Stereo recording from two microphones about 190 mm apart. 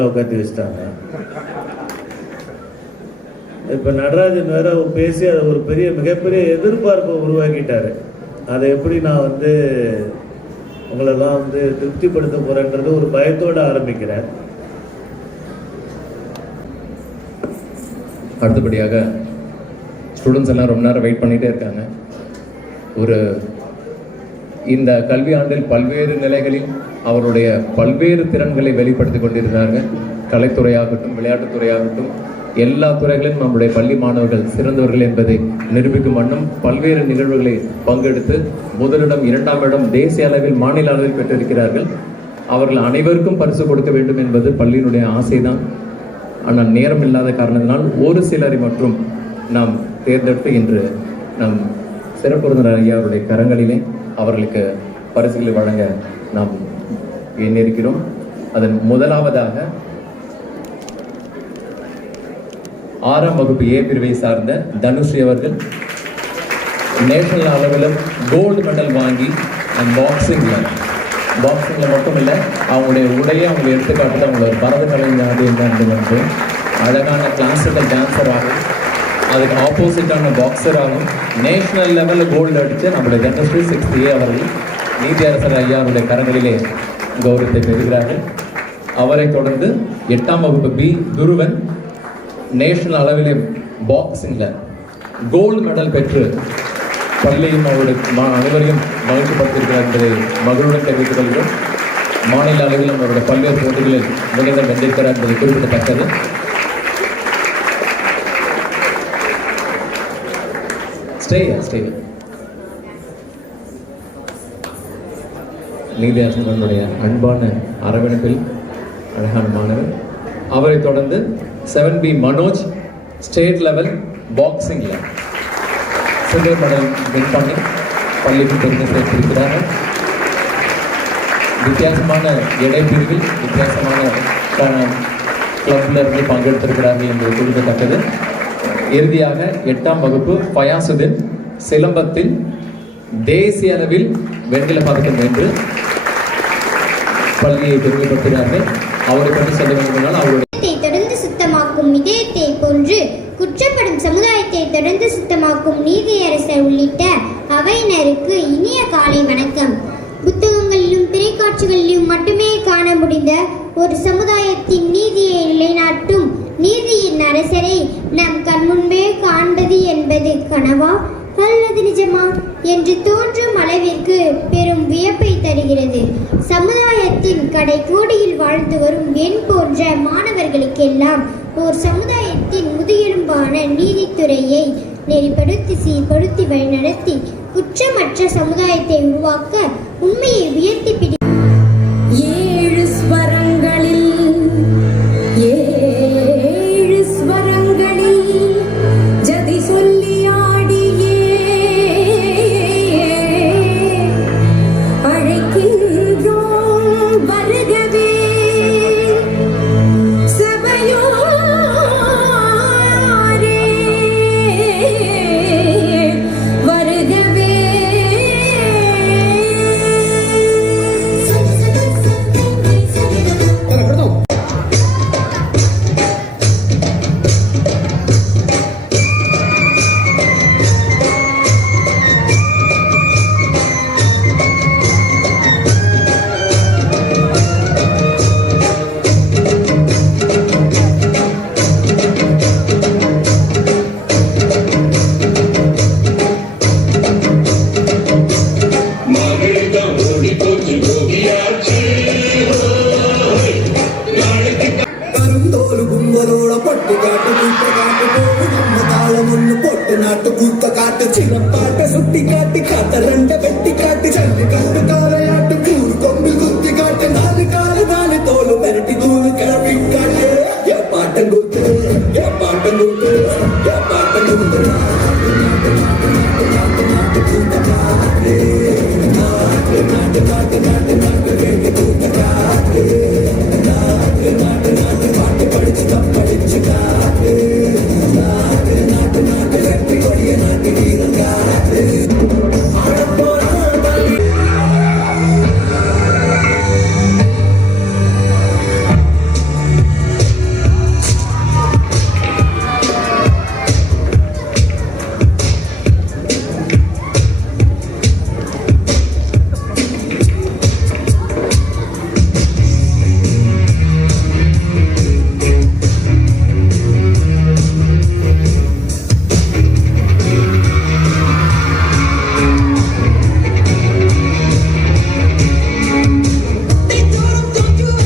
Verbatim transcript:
உட்காந்து வச்சுட்டாங்க. இப்போ நடராஜன் வேற பேசி அதை ஒரு பெரிய மிகப்பெரிய எதிர்பார்ப்பை உருவாக்கிட்டாரு. அதை எப்படி நான் வந்து உங்களெல்லாம் வந்து திருப்திப்படுத்த போகிறேன்றது ஒரு பயத்தோடு ஆரம்பிக்கிறேன். அடுத்தபடியாக ஸ்டூடெண்ட்ஸ் எல்லாம் ரொம்ப நேரம் வெயிட் பண்ணிகிட்டே இருக்காங்க. ஒரு இந்த கல்வி ஆண்டில் பல்வேறு நிலைகளில் அவருடைய பல்வேறு திறன்களை வெளிப்படுத்தி கொண்டிருந்தாங்க. கலைத்துறையாகட்டும், விளையாட்டுத்துறையாகட்டும், எல்லா துறைகளிலும் நம்முடைய பள்ளி மாணவர்கள் சிறந்தவர்கள் என்பதை நிரூபிக்கும் வண்ணம் பல்வேறு நிகழ்வுகளை பங்கெடுத்து முதலிடம், இரண்டாம் இடம், தேசிய அளவில், மாநில அளவில் பெற்றிருக்கிறார்கள். அவர்கள் அனைவருக்கும் பரிசு கொடுக்க வேண்டும் என்பது பள்ளியினுடைய ஆசைதான். ஆனால் நேரம் இல்லாத காரணத்தினால் ஒரு சிலரை மற்றும் நாம் தேர்ந்தெடுத்து இன்று நம் சிறப்பு விருந்தினர் ஐயாவுடைய கரங்களிலே அவர்களுக்கு பரிசுகளை வழங்க நாம் எண்ணிருக்கிறோம். அதன் முதலாவதாக ஆறாம் வகுப்பு ஏ பிரிவை சார்ந்த தனுஸ்ரீ அவர்கள் நேஷனல் அளவில் கோல்டு மெடல் வாங்கி பாக்ஸிங்கில் பாக்ஸிங்கில் மட்டும் இல்லை, அவங்களுடைய உடையை அவங்க எடுத்துக்காட்டு அவங்கள ஒரு பரத கலைஞராக வந்து அழகான கிளாசிக்கல் டான்ஸராகவும் அதுக்கு ஆப்போசிட்டான பாக்ஸராகவும் நேஷனல் லெவலில் கோல்டு அடித்து நம்மளுடைய தனுஸ்ரீ சிக்ஸ்த் ஏ அவர்கள் நீதியரசர் ஐயாவுடைய கரங்களிலே கௌரவத்தை பெறுகிறார்கள். அவரை தொடர்ந்து எட்டாம் வகுப்பு பி துருவன் நேஷனல் அளவிலே பாக்ஸிங்கில் கோல்டு மெடல் பெற்று பள்ளியும் அவருடைய அனைவரையும் மகிழ்ச்சிப்படுத்தியிருக்கிறார் என்பதை மகளுடன் தெரிவித்துக் கொள்கிறோம். மாநில அளவிலும் அவருடைய பல்வேறு போட்டிகளில் முதலிடம் வென்றிருக்கிறார் என்பதை குறிப்பிடத்தக்கது. நீதியரசனுடைய அன்பான அரவணைப்பில் அழகான மாணவர். அவரை தொடர்ந்து seven B Manoj state level பாக்ஸிங்கில் silver medal win பண்ணி பள்ளிக்கு பெருமை சேர்த்திருக்கிறார்கள். வித்தியாசமான எடை பிரிவில் வித்தியாசமான கிளப்ல இருந்து பங்கெடுத்திருக்கிறார்கள் என்பது குறிப்பிடத்தக்கது. இறுதியாக எட்டாம் வகுப்பு ஃபயாசுதீன் சிலம்பத்தில் தேசிய அளவில் வெண்கல பதக்கம் வென்று பள்ளியை பெருமைப்படுத்தினார்கள். அவரை பற்றி சொல்ல வேண்டுமானால் அவருடைய தொடர்ந்து சுத்தமாக்கும் இதயத்தை போன்று குற்றப்படும் சமுதாயத்தை தொடர்ந்து சுத்தமாக்கும் நீதியரசர் உள்ளிட்ட அவையினருக்கு இனிய காலை வணக்கம். புத்தகங்களிலும் திரைக்காட்சிகளிலும் மட்டுமே காண முடிந்த ஒரு சமுதாயத்தின் நீதியை நிலைநாட்டும் நீதியின் அரசரை நம் கண்முன்பே காண்பது என்பது கனவா அல்லது நிஜமா என்று தோன்றும் அளவிற்கு பெரும் வியப்பை தருகிறது. சமுதாயத்தின் கடைக்கோடியில் வாழ்ந்து வரும் என் போன்ற மாணவர்களுக்கெல்லாம் ஒரு சமுதாய முதுகெலும்பான நீதித்துறையை நெறிப்படுத்தி சீர்படுத்தி வழிநடத்தி குற்றமற்ற சமுதாயத்தை உருவாக்க உண்மையை உயர்த்தி பிடி ஏழு ஸ்வரங்களில் ஏழு ஸ்வரங்களில் ஜதி சொல்லி ஆடியே அழைக்கின்றோம் வருகவே நாட்டு கூத்த காட்டு சின்னப்பாட்ட சுட்டி காட்டி காத்த ரெண்ட வெட்டி காட்டு சல்லி காட்டு காலையாட்டு கூறு கொம்பில் குத்தி காட்டு நாலு காலு நாலு தோலு மிரட்டி தூளு கிளப்பி காட்டு ஏ பாட்டம் கூத்து ஏ பாட்டம் கூத்து ஏ பாட்டம் கூத்து நாட்டு நாட்டு நாட்டு கூத்த காட்டு நாட்டு நாட்டு நாட்டு நாட்டு நாட்டு வேண்டி கூத்த காட்டு நாட்டு நாட்டு நாட்டு பாட்டு படிச்சு தப்படிச்சு காட்டு நாட்டு நாட்டு நாட்டு வெற்றி கொடிய நாட்டு வீரன் காட்டு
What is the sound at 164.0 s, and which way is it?
Child singing, 35° left (ahead or behind).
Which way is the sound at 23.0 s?
50° left (ahead or behind).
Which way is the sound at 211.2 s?
30° left (ahead or behind).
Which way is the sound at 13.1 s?
50° left (ahead or behind).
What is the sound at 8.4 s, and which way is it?
A man's voice, 50° left (ahead or behind).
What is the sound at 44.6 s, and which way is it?
A man's voice, 45° left (ahead or behind).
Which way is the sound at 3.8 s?
50° left (ahead or behind).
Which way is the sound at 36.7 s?
50° left (ahead or behind).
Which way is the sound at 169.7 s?
35° left (ahead or behind).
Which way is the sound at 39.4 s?
50° left (ahead or behind).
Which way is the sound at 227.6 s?
35° left (ahead or behind).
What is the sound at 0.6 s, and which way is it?
A man's voice, 50° left (ahead or behind).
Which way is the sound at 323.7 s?
35° left (ahead or behind).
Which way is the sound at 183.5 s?
30° left (ahead or behind).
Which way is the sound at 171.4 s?
35° left (ahead or behind).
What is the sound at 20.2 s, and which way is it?
A man's voice, 45° left (ahead or behind).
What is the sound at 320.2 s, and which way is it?
Music, 35° left (ahead or behind).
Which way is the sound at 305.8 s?
35° left (ahead or behind).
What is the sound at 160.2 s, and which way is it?
Child singing, 30° left (ahead or behind).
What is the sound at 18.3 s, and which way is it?
A man's voice, 50° left (ahead or behind).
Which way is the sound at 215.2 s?
30° left (ahead or behind).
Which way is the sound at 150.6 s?
35° left (ahead or behind).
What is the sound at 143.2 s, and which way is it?
Speech, 35° left (ahead or behind).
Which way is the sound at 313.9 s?
35° left (ahead or behind).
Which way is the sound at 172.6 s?
35° left (ahead or behind).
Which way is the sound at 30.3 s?
50° left (ahead or behind).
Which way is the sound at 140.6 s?
30° left (ahead or behind).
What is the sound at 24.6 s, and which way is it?
A man's voice, 50° left (ahead or behind).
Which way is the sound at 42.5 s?
50° left (ahead or behind).